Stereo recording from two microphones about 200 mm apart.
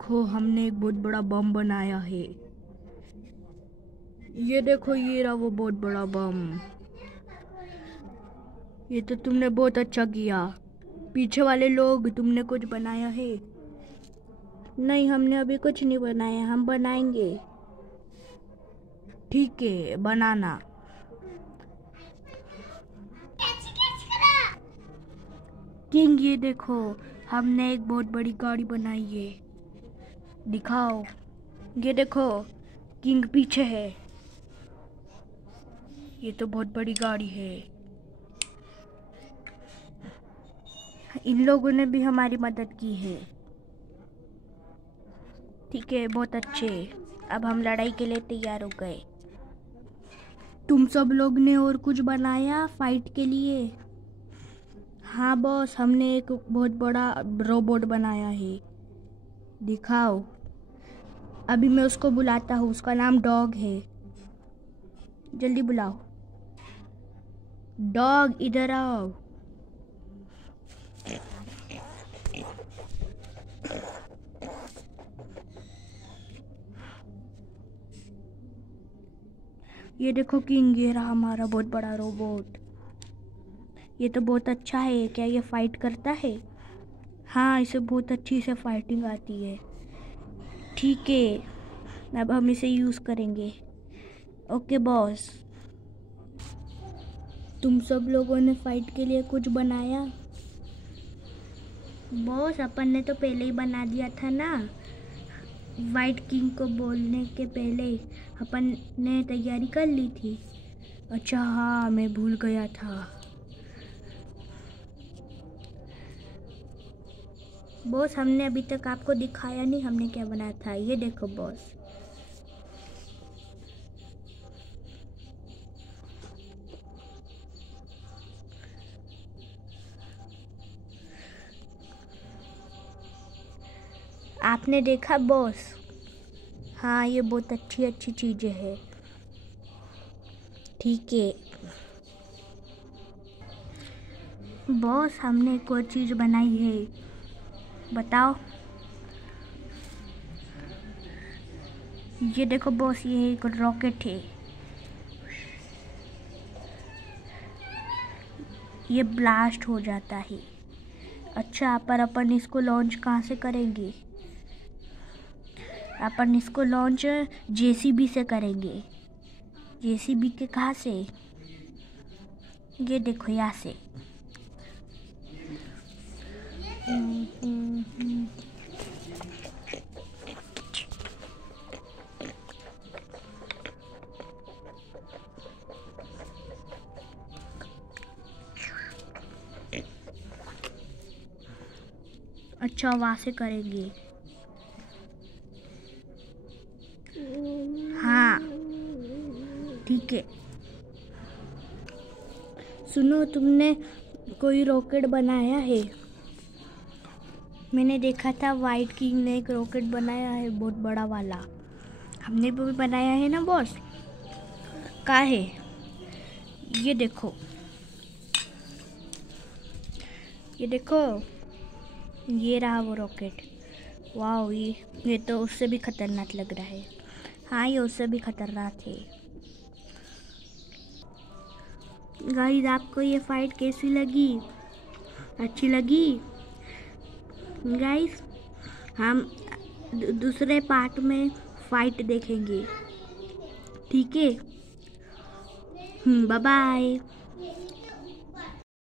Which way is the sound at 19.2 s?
15° right (ahead or behind).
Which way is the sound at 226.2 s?
10° right (ahead or behind).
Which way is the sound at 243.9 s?
Centre (ahead or behind).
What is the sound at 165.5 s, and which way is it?
Speech, centre (ahead or behind).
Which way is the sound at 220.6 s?
5° right (ahead or behind).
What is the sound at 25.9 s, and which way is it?
Speech, 10° right (ahead or behind).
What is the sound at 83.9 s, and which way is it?
A woman's voice, centre (ahead or behind).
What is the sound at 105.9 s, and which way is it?
A woman's voice, 5° right (ahead or behind).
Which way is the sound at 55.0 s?
20° right (ahead or behind).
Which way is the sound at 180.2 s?
Centre (ahead or behind).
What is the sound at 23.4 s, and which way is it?
Children playing, 35° left (ahead or behind).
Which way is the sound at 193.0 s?
5° right (ahead or behind).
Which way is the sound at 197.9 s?
15° right (ahead or behind).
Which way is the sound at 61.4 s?
20° right (ahead or behind).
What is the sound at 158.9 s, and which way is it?
Speech, 5° right (ahead or behind).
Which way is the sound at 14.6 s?
20° right (ahead or behind).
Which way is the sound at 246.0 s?
Centre (ahead or behind).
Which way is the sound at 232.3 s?
10° right (ahead or behind).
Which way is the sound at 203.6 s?
10° right (ahead or behind).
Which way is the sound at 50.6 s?
15° right (ahead or behind).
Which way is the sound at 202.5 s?
10° right (ahead or behind).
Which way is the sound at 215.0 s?
5° left (ahead or behind).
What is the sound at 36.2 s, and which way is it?
Speech, 5° right (ahead or behind).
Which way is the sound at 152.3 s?
5° right (ahead or behind).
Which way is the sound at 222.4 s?
10° right (ahead or behind).